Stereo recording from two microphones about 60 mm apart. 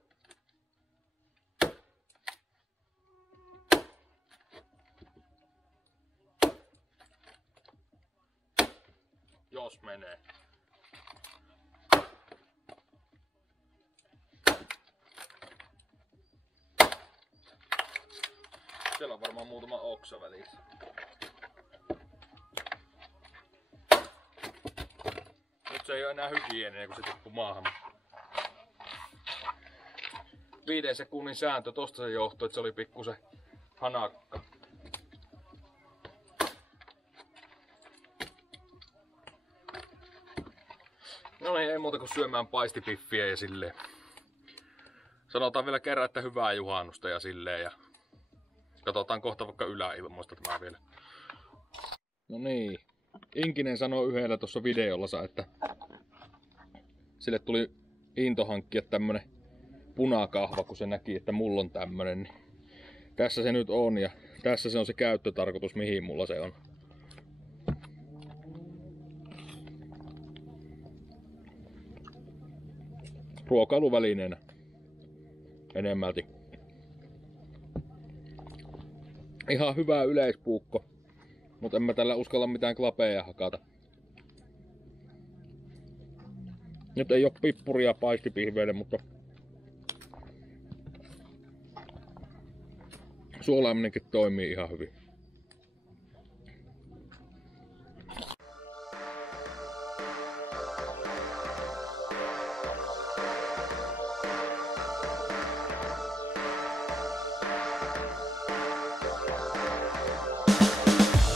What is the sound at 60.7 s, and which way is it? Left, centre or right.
Speech, centre.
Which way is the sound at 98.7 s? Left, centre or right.
Centre.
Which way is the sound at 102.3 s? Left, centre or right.
Centre.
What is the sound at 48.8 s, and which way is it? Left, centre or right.
Speech, centre.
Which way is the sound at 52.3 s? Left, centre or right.
Centre.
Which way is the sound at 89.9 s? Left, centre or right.
Right.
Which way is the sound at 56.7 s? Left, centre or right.
Centre.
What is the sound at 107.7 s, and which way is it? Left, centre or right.
Music, centre.